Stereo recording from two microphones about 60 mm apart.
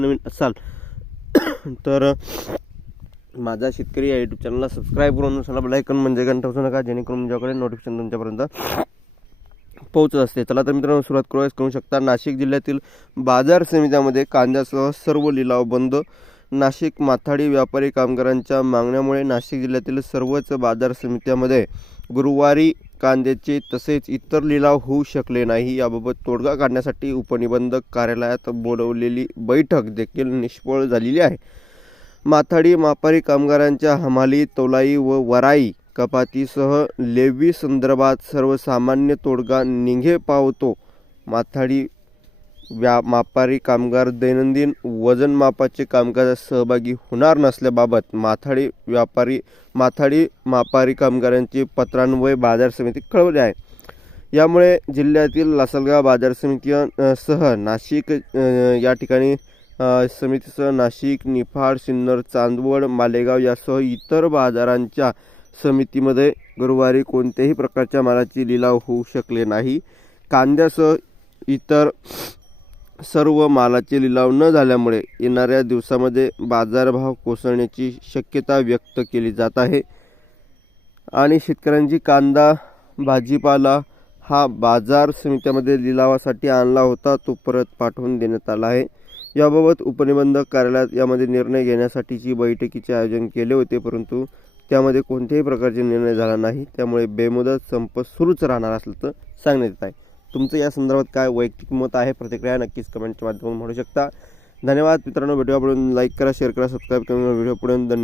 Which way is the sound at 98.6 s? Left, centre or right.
Left.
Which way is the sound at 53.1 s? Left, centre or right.
Left.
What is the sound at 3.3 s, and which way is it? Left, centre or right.
Speech, left.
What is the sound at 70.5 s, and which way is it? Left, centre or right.
Speech, left.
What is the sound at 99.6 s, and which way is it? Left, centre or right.
Speech, left.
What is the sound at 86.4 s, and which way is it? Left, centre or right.
Speech, left.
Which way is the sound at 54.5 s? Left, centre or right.
Centre.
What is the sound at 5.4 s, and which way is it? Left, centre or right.
Speech, left.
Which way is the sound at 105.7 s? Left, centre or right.
Left.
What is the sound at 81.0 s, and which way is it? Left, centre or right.
Speech, left.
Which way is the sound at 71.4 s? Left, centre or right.
Centre.